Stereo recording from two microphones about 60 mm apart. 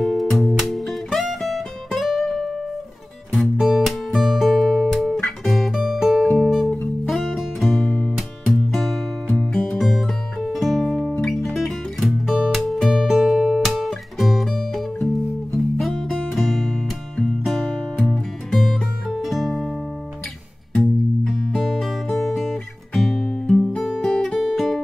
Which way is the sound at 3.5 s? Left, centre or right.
Centre.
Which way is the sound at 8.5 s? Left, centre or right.
Centre.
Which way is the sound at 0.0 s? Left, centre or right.
Centre.